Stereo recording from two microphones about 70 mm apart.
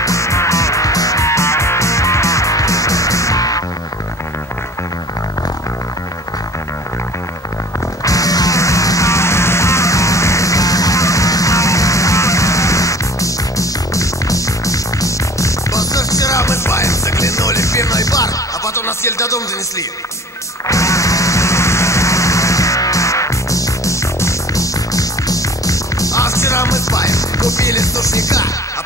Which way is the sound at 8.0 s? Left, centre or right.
Left.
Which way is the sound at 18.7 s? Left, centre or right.
Left.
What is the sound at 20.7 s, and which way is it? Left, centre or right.
Music, left.